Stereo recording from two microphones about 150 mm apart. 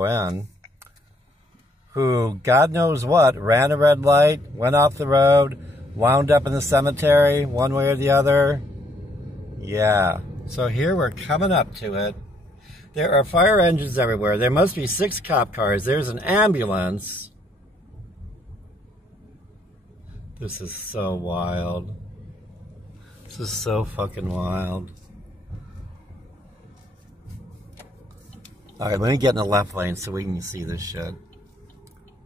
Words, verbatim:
who, God knows what, ran a red light, went off the road, wound up in the cemetery one way or the other. Yeah, so here we're coming up to it. There are fire engines everywhere. There must be six cop cars. There's an ambulance. This is so wild. This is so fucking wild. All right, let me get in the left lane so we can see this shit.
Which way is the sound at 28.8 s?
25° right (ahead or behind).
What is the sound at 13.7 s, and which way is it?
A man's voice, 15° right (ahead or behind).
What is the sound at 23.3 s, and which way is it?
Speech, centre (ahead or behind).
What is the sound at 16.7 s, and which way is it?
Speech, 10° right (ahead or behind).